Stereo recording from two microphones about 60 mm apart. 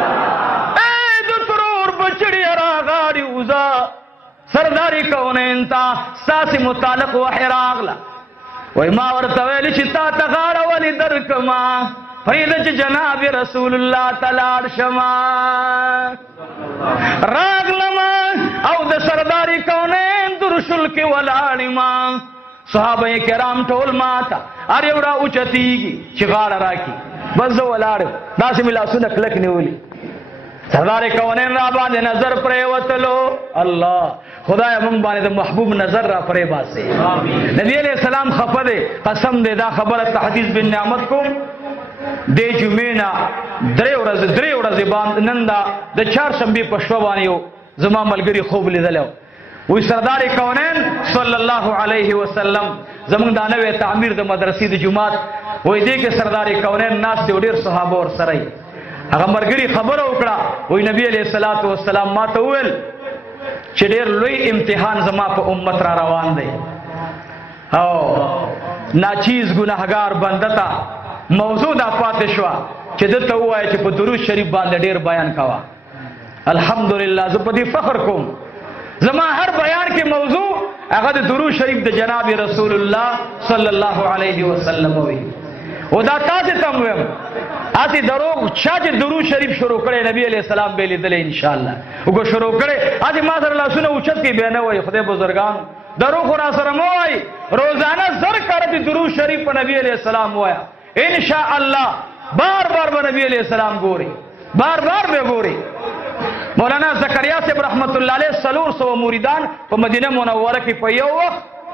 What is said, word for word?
ए दो तरोर बचड़िया रागारी उजा सरदारी कौनेंता सासी मुतालक वही रागला वही माँ वर्तवेली चिता तगारा वाली दरकमा फैदच जनाब रसूलुल्लाह तलार शमा रागलमा औद सरदारी कौनें दुरुशुल के वलाणिमा सहाबे किराम टोल माता अरे उड़ा उचतीगी चिगाड़ा राखी बस वलाड़ दासी मिला सुनक लक निवली सरदार कौनें राबा ने नजर परे वतलो अल्लाह खुदाया मंग बाने तो महबूब नजर रा परे बासे नबी अलैहि सलाम खफदे कसम दे दा खबर तहदीस बिन नियामत को दे जुमेना द्रे औरज द्रे औरज बांध नंदा द चार शंबी पशवानियो जमा मलगरी खूब लिदलो वही सरदार कौनें सल्लल्लाहु अलैहि वसल्लम जमंग दानवे तामीर द मदरसी द जुमात वही दे के सरदार कौनें नास दे उडेर सहाबा और सरई अगर मरगरी खबर उकड़ा वही नबी अलैहिस्सलातु वस्सलाम मा तौल चेडेर लोई इम्तिहान जमा पर उम्मत रा रवान दे ओ नाचीज गुनाहगार बंदता मौजूदा फातिशवा चेद तो हुआ है चे दुरूद शरीफ बांध डेर बयान कावा अल्हम्दुलिल्लाह ज़पदी फख्र कुम जमा हर बयान के मौजू अगर दुरूद शरीफ द जनाब रसूलुल्लाह सल्लल्लाहु अलैहि वसल्लम हुई उदा ताजे तमवम आती दरोग शाज दुरूद शरीफ शुरू करे नबी अलैहि सलाम बेली दले इंशाअल्लाह उको शुरू करे आज मादर अल्लाह सुने उचत की बयान हुई खुदे बुजुर्गान दरो खुरा सरमोई रोजाना जर करती दुरूद शरीफ पर नबी अलैहि सलाम हुआ इंशाअल्लाह बार बार ब नबी अलैहि सलाम गोरी बार बार में गोरी मौलाना ज़करिया से रहमतुल्लाह अलैह सलूर सौ मुरीदान व मदीना मुनव्वरा की पयो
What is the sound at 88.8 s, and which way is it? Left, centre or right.
A man's voice, centre.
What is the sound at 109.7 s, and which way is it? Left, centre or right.
A man's voice, centre.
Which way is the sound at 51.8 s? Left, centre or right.
Centre.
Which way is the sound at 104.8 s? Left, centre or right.
Centre.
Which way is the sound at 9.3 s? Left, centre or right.
Centre.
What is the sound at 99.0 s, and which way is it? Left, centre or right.
A man's voice, centre.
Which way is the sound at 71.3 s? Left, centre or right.
Centre.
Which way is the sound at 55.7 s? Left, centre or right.
Centre.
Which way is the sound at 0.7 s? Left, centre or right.
Centre.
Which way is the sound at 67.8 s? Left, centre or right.
Centre.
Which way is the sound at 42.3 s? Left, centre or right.
Centre.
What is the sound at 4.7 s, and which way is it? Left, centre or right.
A man's voice, centre.